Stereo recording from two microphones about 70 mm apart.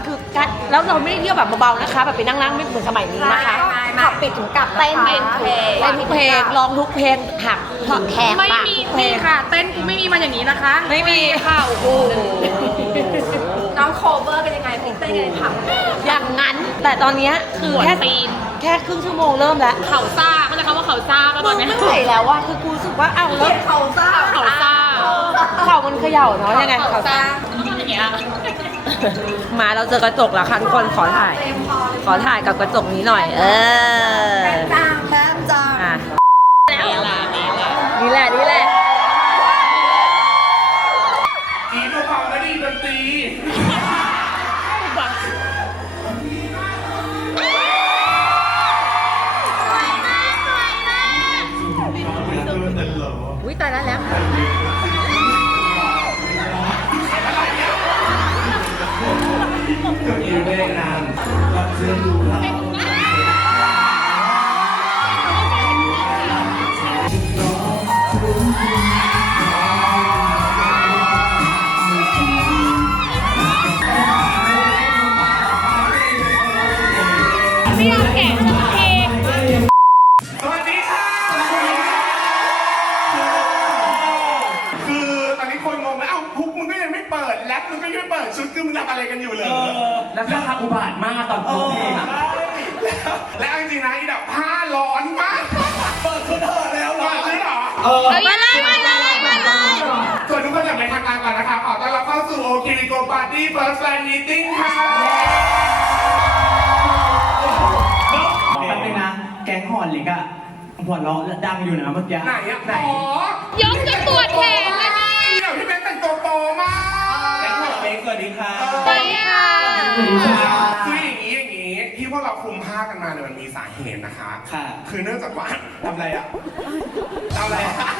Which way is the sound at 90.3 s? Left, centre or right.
Centre.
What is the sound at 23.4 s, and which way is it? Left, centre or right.
A woman's voice, left.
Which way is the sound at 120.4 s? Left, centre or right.
Centre.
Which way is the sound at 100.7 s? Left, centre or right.
Centre.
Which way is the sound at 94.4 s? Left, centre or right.
Centre.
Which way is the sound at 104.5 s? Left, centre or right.
Centre.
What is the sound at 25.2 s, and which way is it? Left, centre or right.
A woman's voice, centre.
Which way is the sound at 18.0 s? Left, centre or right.
Centre.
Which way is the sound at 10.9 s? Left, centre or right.
Centre.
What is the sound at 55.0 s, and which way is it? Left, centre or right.
Music, centre.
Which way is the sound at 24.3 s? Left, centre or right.
Centre.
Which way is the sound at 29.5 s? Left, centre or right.
Centre.